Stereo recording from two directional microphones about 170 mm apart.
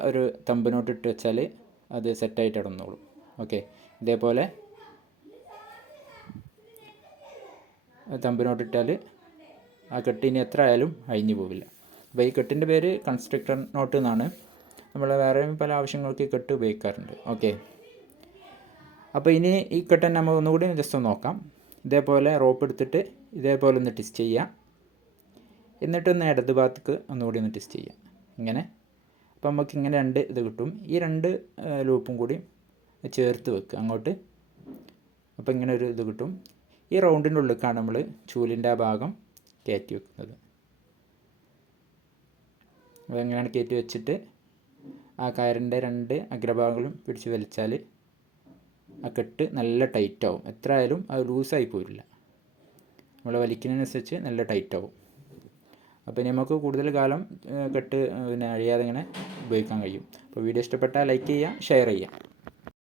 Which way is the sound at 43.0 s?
40° right (ahead or behind).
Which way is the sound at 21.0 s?
45° right (ahead or behind).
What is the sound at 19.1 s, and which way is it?
Speech, 45° right (ahead or behind).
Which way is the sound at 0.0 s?
40° right (ahead or behind).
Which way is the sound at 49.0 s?
45° right (ahead or behind).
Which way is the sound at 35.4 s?
40° right (ahead or behind).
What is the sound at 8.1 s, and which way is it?
Speech, 40° right (ahead or behind).